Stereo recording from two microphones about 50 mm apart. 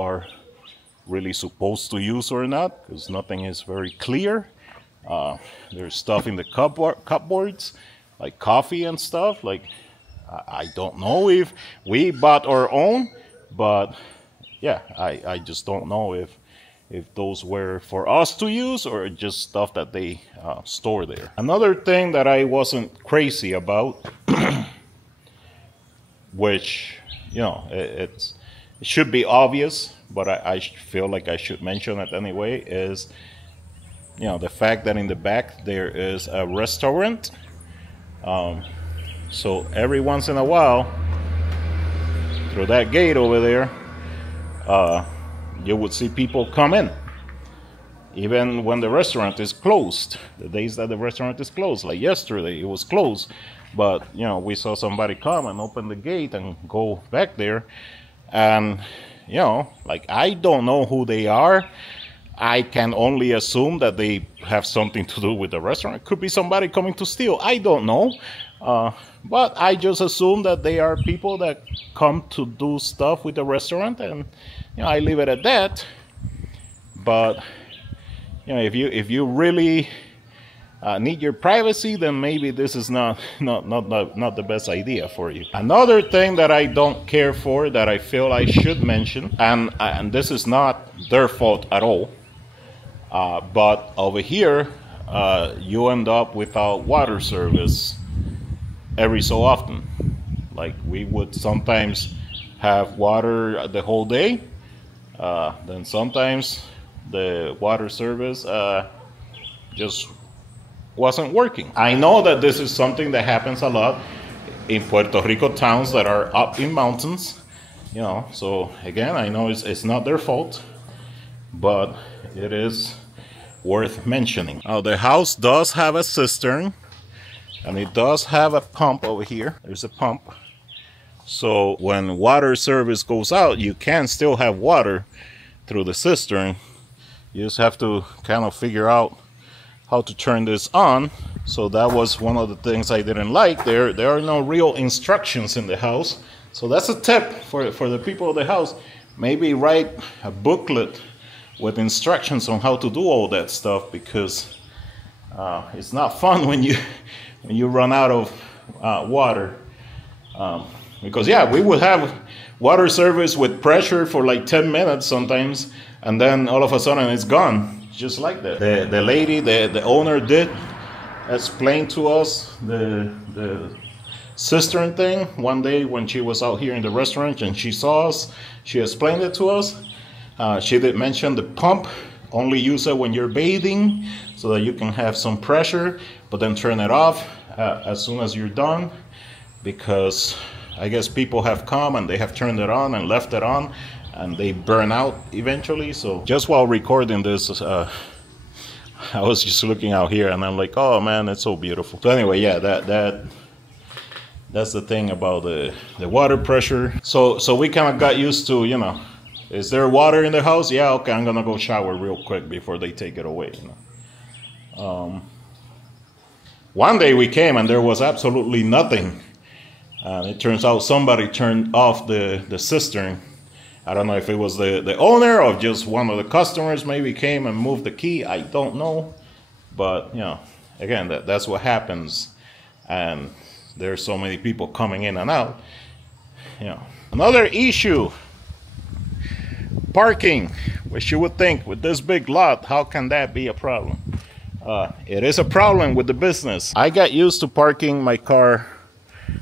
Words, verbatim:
are really supposed to use or not, because nothing is very clear. Uh, there's stuff in the cupboard, cupboards, like coffee and stuff. Like, I don't know if we bought our own, but yeah, I, I just don't know if if those were for us to use or just stuff that they uh, store there. Another thing that I wasn't crazy about, which, you know, it, it's, it should be obvious, but I, I feel like I should mention it anyway, is, you know, the fact that in the back there is a restaurant. Um, so every once in a while, through that gate over there, uh, you would see people come in, even when the restaurant is closed. The days that the restaurant is closed, like yesterday, it was closed, but you know, we saw somebody come and open the gate and go back there, and you know, like, I don't know who they are. I can only assume that they have something to do with the restaurant. It could be somebody coming to steal. I don't know. Uh, but I just assume that they are people that come to do stuff with the restaurant, and you know, I leave it at that. But you know, if you if you really uh, need your privacy, then maybe this is not not, not not not the best idea for you. Another thing that I don't care for, that I feel I should mention, and and this is not their fault at all, uh, but over here uh, you end up without water service every so often. Like, we would sometimes have water the whole day, uh, then sometimes the water service uh, just wasn't working. I know that this is something that happens a lot in Puerto Rico towns that are up in mountains, you know, so again, I know it's, it's not their fault, but it is worth mentioning. Now, the house does have a cistern, and it does have a pump over here. There's a pump. So when water service goes out, you can still have water through the cistern. You just have to kind of figure out how to turn this on. So that was one of the things I didn't like. There, there are no real instructions in the house. So that's a tip for, for the people of the house. Maybe write a booklet with instructions on how to do all that stuff, because uh, it's not fun when you when you run out of uh, water. Um, because yeah, we would have water service with pressure for like ten minutes sometimes, and then all of a sudden it's gone, just like that. The, the lady, the, the owner did explain to us the, the cistern thing one day when she was out here in the restaurant and she saw us. She explained it to us. Uh, she did mention the pump, only use it when you're bathing so that you can have some pressure, but then turn it off uh, as soon as you're done, because I guess people have come and they have turned it on and left it on and they burn out eventually. So just while recording this, uh, I was just looking out here and I'm like, oh man, it's so beautiful. So anyway, yeah, that that that's the thing about the the water pressure. So so we kind of got used to, you know, is there water in the house? Yeah, okay, I'm gonna go shower real quick before they take it away, you know. Um, one day we came and there was absolutely nothing. And it turns out somebody turned off the, the cistern. I don't know if it was the, the owner or just one of the customers maybe came and moved the key. I don't know. But, you know, again, that, that's what happens. And there's so many people coming in and out. You know, another issue. Parking, which you would think with this big lot, how can that be a problem? Uh, it is a problem with the business. I got used to parking my car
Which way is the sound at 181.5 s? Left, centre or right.
Centre.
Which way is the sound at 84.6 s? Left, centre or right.
Centre.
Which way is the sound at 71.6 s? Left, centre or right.
Centre.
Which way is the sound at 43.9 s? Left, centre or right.
Centre.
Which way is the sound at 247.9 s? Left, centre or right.
Right.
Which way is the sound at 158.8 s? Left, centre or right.
Centre.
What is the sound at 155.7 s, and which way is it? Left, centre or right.
Speech, centre.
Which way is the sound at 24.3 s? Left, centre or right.
Centre.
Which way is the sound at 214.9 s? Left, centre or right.
Centre.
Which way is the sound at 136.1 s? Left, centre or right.
Centre.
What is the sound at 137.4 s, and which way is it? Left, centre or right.
Speech, left.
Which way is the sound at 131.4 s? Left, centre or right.
Centre.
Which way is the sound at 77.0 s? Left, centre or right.
Centre.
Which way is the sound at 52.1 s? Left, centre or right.
Right.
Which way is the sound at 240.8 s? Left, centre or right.
Centre.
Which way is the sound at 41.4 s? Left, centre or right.
Centre.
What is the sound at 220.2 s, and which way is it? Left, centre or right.
Speech, centre.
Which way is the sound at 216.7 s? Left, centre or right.
Centre.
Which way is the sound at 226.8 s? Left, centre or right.
Centre.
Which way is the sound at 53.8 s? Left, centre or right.
Centre.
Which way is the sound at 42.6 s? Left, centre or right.
Centre.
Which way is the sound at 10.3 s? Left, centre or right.
Centre.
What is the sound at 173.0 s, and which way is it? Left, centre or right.
Speech, centre.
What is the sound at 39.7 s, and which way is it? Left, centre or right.
Speech, centre.